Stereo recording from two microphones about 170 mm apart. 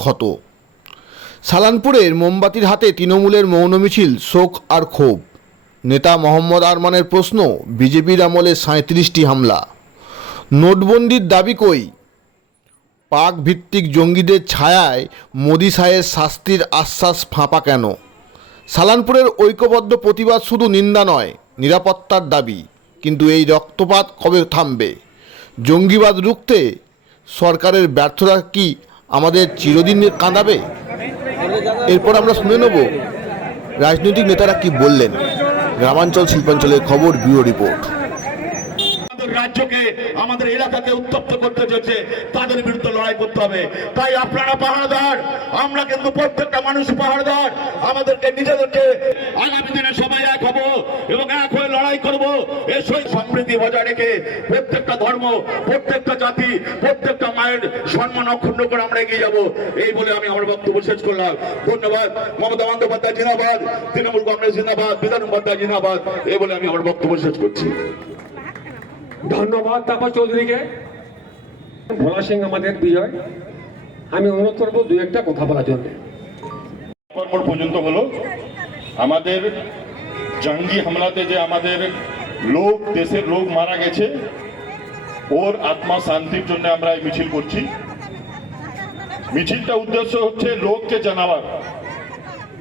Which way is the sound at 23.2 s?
35° right (ahead or behind).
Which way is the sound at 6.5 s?
40° right (ahead or behind).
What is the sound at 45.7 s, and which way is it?
A man's voice, 90° left.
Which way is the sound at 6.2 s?
25° right (ahead or behind).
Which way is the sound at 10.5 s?
40° right (ahead or behind).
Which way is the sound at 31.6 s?
35° right (ahead or behind).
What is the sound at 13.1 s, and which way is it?
A man's voice, 40° right (ahead or behind).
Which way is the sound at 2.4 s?
40° right (ahead or behind).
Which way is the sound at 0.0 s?
35° right (ahead or behind).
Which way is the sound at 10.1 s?
40° right (ahead or behind).